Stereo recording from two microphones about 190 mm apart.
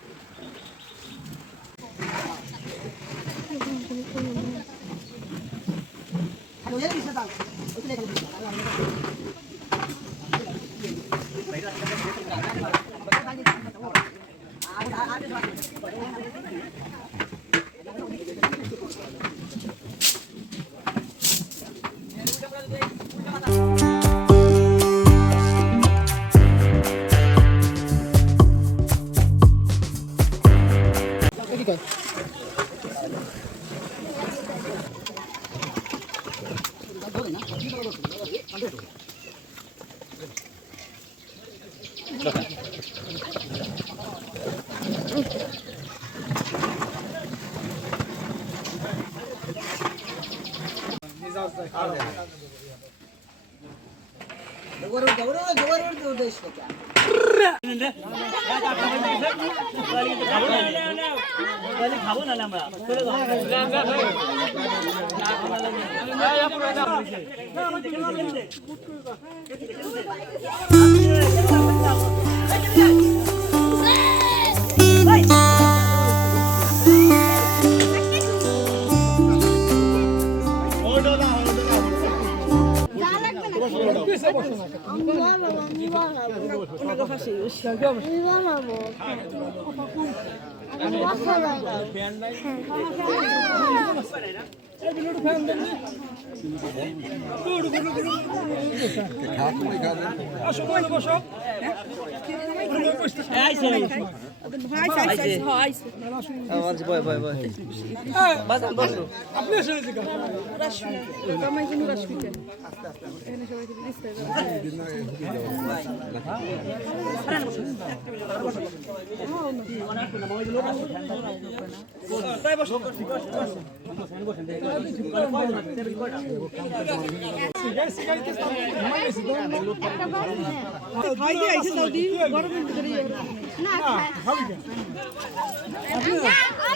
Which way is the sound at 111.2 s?
55° right (ahead or behind).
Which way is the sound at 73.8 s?
55° left (ahead or behind).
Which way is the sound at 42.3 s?
30° left (ahead or behind).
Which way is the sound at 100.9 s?
40° right (ahead or behind).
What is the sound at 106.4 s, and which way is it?
A man's voice, 20° right (ahead or behind).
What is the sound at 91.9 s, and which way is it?
A man's voice, 25° right (ahead or behind).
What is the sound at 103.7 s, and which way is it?
Speech, 50° right (ahead or behind).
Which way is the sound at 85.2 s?
60° left (ahead or behind).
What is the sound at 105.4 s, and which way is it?
Speech, 35° right (ahead or behind).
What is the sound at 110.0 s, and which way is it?
Speech, 30° right (ahead or behind).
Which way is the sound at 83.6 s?
45° right (ahead or behind).